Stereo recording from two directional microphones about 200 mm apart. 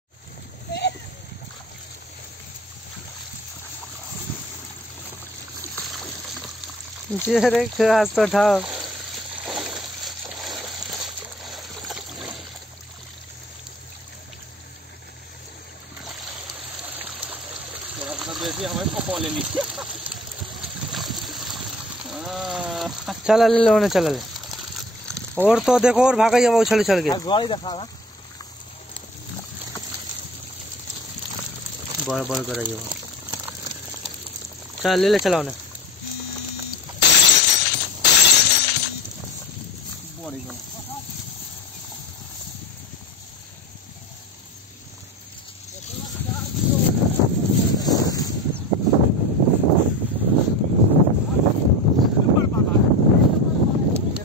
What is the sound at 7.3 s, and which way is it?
Water, centre (ahead or behind).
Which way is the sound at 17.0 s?
10° right (ahead or behind).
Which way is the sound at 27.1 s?
20° left (ahead or behind).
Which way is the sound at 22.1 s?
Centre (ahead or behind).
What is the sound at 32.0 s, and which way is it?
Speech, centre (ahead or behind).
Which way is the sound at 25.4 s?
5° right (ahead or behind).